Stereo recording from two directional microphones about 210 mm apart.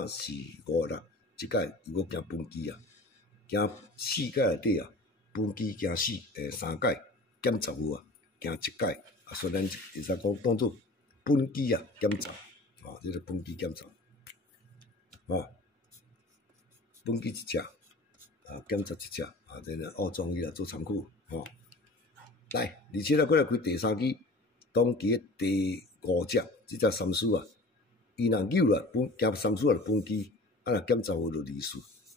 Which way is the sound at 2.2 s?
50° left (ahead or behind).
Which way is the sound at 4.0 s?
45° left (ahead or behind).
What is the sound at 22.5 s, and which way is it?
A man's voice, 45° left (ahead or behind).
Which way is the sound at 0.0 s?
50° left (ahead or behind).